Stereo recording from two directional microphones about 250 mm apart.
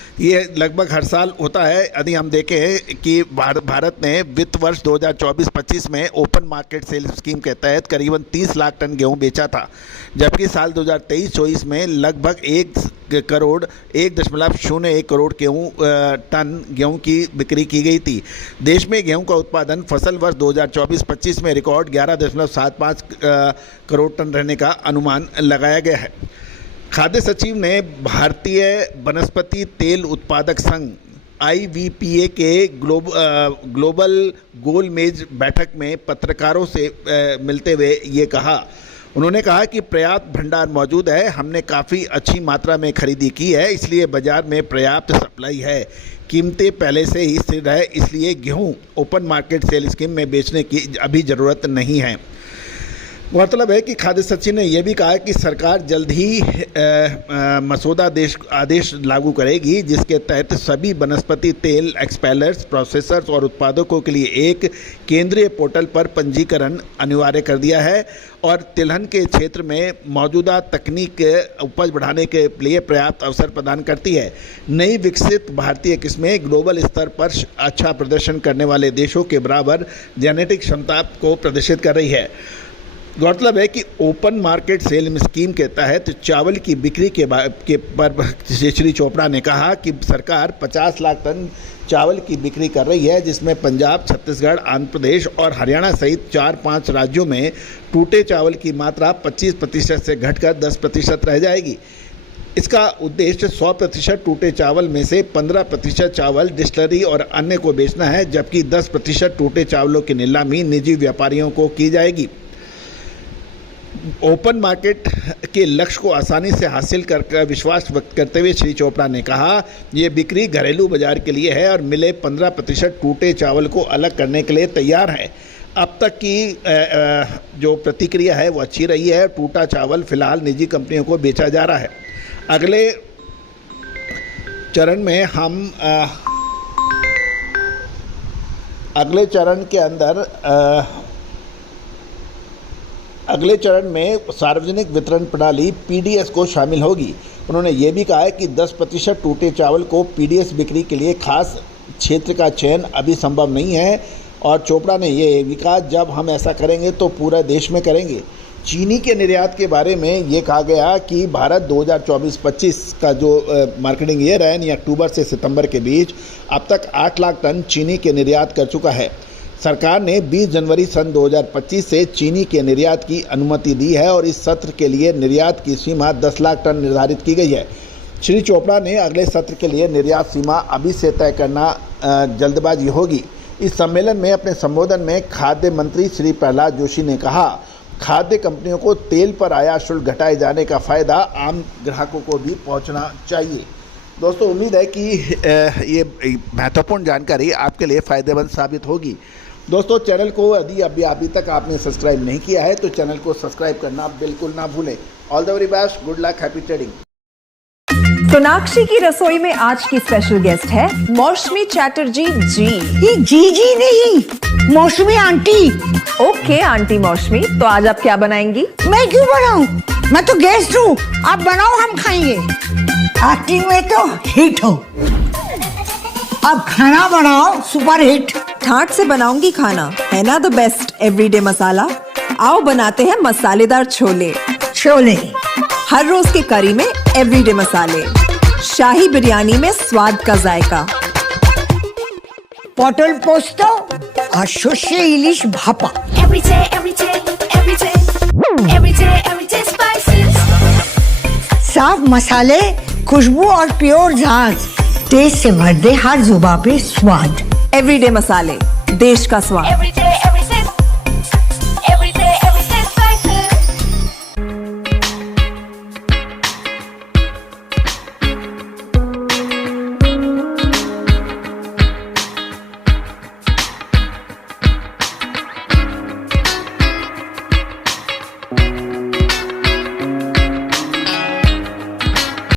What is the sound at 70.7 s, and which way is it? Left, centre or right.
A man's voice, left.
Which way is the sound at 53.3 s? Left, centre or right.
Left.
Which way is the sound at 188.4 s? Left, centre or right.
Centre.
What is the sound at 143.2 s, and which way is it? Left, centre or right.
Speech, left.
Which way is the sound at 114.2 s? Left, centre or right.
Left.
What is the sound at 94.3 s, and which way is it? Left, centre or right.
Speech, left.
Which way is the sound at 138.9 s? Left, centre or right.
Left.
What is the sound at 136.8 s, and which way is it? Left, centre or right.
Music, left.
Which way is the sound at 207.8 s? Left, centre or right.
Centre.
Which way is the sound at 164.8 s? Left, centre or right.
Left.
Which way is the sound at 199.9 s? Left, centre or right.
Left.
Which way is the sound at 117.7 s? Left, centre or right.
Left.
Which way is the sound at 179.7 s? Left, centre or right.
Centre.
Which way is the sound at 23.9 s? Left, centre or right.
Left.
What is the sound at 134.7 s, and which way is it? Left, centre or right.
A man's voice, left.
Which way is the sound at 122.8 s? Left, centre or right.
Left.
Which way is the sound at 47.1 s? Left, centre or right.
Left.